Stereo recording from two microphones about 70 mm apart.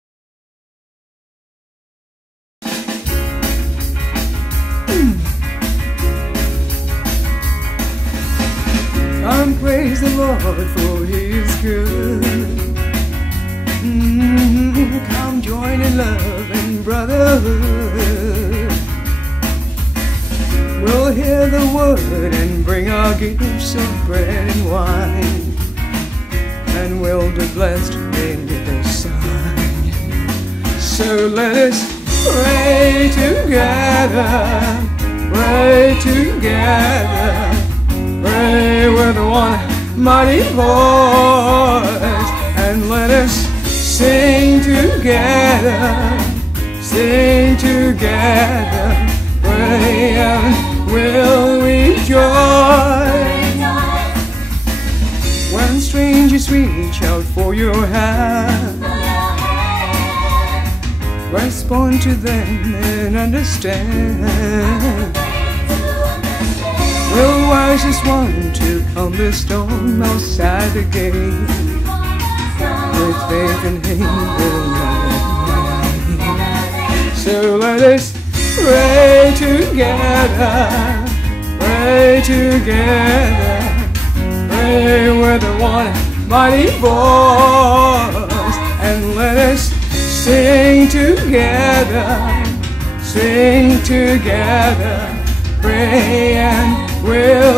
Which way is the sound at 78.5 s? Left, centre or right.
Centre.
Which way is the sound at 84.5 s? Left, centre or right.
Centre.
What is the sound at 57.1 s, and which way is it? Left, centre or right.
Music, centre.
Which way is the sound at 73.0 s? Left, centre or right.
Centre.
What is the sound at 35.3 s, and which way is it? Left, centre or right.
Music, centre.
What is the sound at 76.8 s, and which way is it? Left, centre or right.
Music, centre.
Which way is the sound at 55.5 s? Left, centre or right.
Centre.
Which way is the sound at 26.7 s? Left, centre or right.
Centre.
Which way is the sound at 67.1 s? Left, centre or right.
Centre.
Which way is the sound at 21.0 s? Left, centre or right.
Centre.